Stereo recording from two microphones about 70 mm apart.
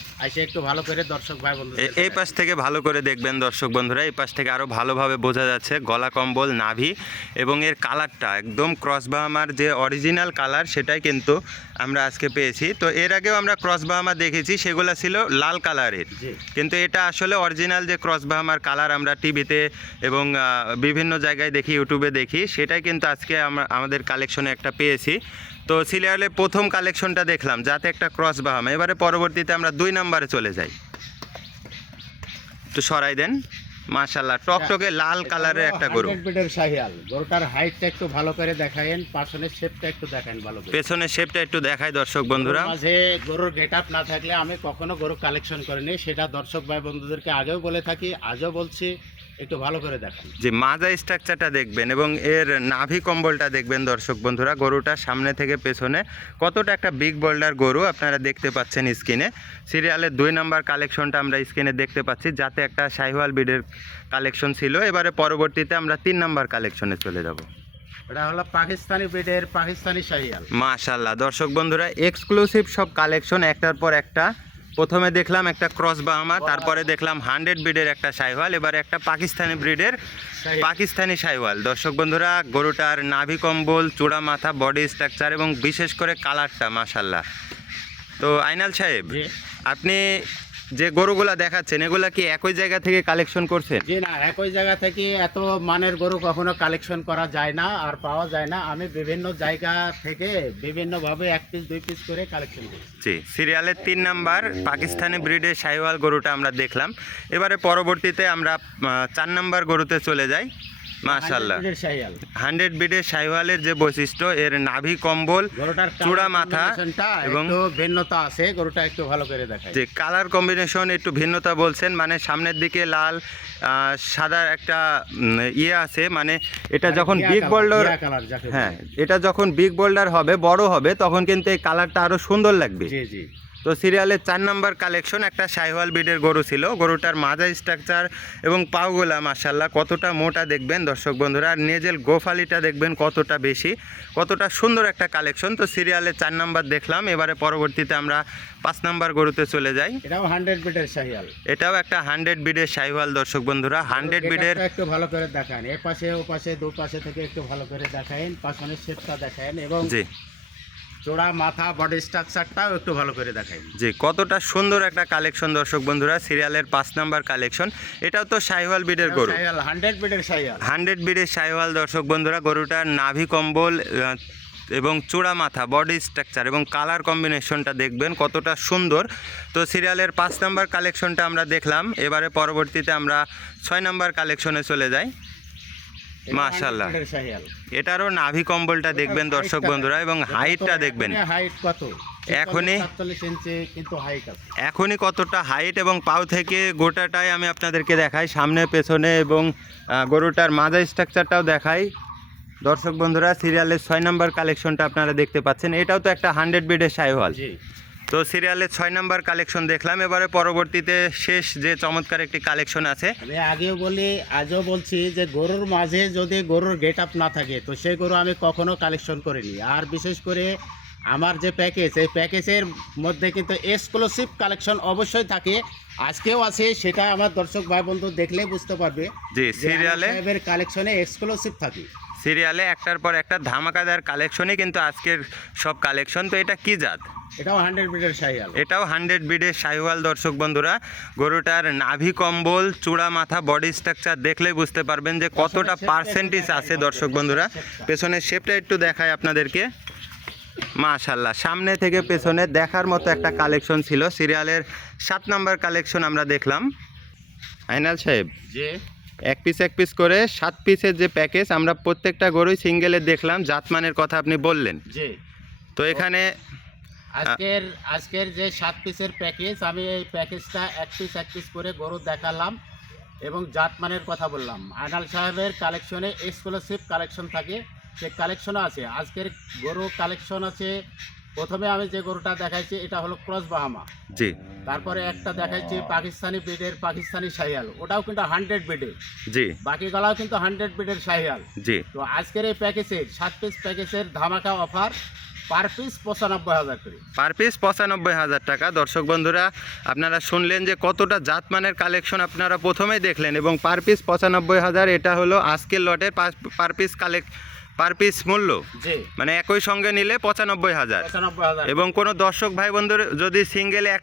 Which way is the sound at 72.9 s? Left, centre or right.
Left.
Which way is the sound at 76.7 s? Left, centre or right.
Centre.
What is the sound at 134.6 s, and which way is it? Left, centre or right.
Speech, right.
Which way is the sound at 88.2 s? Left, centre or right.
Centre.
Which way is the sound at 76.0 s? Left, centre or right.
Left.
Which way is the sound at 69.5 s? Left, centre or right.
Left.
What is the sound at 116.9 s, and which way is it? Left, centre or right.
A man's voice, left.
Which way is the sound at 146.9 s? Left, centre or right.
Centre.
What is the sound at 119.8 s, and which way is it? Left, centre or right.
Speech, right.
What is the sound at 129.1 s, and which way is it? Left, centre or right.
Speech, right.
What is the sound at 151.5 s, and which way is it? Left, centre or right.
Speech, centre.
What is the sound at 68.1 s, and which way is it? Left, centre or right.
A man's voice, left.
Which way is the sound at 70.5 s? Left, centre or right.
Centre.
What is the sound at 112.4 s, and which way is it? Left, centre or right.
Speech, centre.